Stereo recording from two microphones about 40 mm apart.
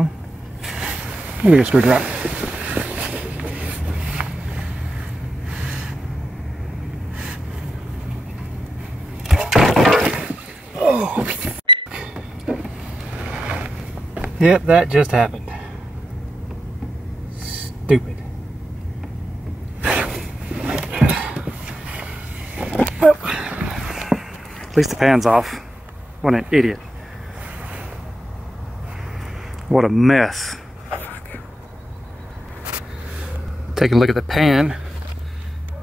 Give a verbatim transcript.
Maybe a screwdriver. Oh. Yep, that just happened. Stupid. Well, at least the pan's off. What an idiot. What a mess. Taking a look at the pan.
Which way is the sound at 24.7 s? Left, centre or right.
Centre.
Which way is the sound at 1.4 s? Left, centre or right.
Right.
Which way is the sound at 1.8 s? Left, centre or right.
Right.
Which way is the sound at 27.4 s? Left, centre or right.
Right.